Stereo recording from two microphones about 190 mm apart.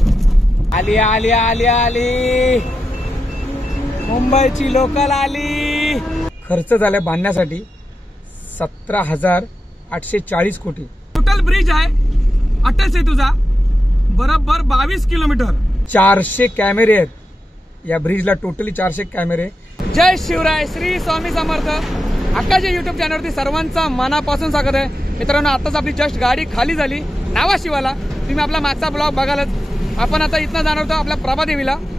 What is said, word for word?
आली आली आली आली मुंबईची लोकल आली। खर्च झाला बांधण्यासाठी सतरा हजार आठशे चाळीस कोटी। टोटल ब्रिज आहे अटॅच आहे तुझा बरोबर बावीस किलोमीटर। चारशे कॅमेरे आहेत या ब्रिजला, टोटली चारशे कॅमेरे। जय शिवराय, श्री स्वामी समर्थ। आकाशच्या युट्यूब चॅनलवरती सर्वांचा मनापासून स्वागत आहे। मित्रांनो, आताच आपली जस्ट गाडी खाली झाली नावाशिवाला। तुम्ही आपला मागचा ब्लॉग बघालच। आपण आता इथनं जाणार होतो आपल्या प्रभादेवीला।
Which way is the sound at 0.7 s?
40° left (ahead or behind).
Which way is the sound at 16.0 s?
10° left (ahead or behind).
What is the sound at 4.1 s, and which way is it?
Speech, 35° left (ahead or behind).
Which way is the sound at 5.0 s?
Centre (ahead or behind).